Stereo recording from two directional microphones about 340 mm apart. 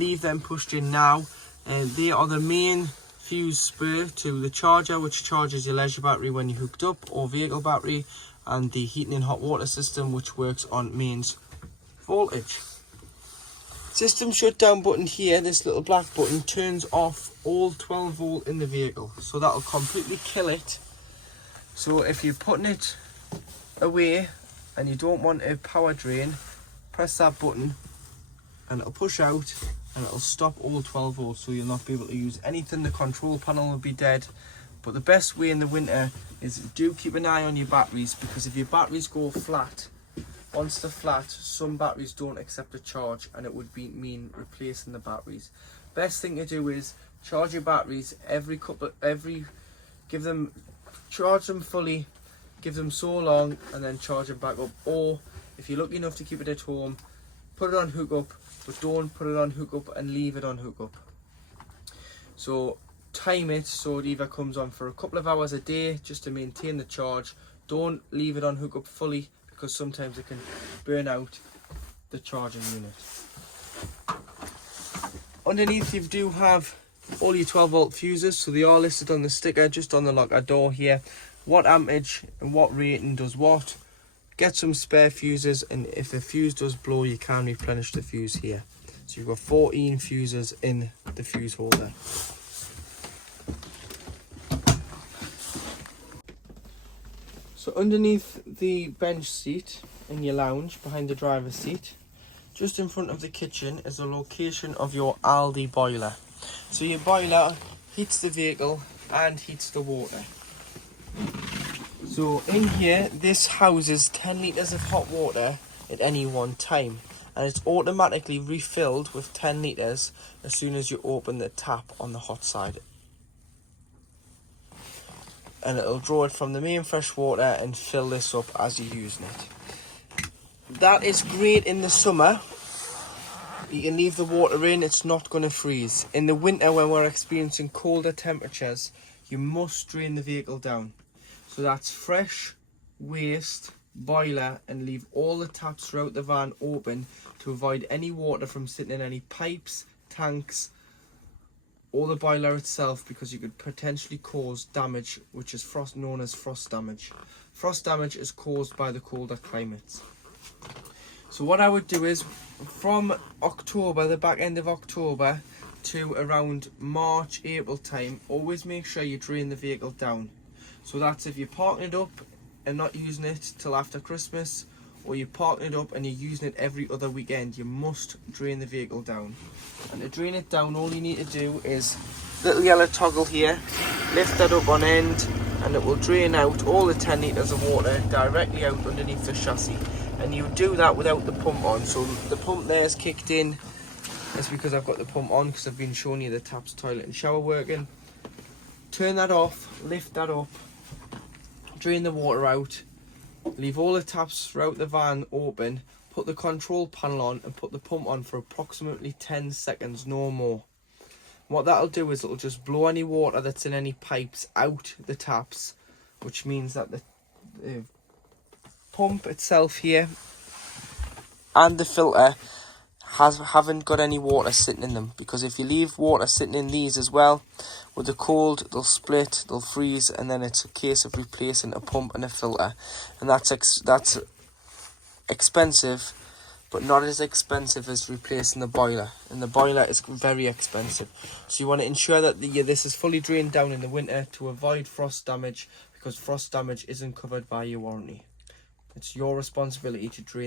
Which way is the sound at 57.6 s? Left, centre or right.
Centre.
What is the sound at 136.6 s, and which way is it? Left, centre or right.
Speech, left.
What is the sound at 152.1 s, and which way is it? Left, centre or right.
Speech, left.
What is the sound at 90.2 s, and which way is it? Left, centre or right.
Speech, left.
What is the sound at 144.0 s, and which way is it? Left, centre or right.
Speech, left.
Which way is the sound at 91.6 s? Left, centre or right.
Left.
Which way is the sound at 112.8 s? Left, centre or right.
Left.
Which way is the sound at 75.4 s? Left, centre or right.
Left.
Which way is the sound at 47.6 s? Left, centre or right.
Centre.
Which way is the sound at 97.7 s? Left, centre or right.
Centre.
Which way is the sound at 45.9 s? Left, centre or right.
Centre.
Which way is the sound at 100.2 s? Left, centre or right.
Centre.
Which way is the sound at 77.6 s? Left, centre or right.
Left.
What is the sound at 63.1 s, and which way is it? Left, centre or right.
Speech, centre.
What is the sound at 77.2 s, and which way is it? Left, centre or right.
Speech, left.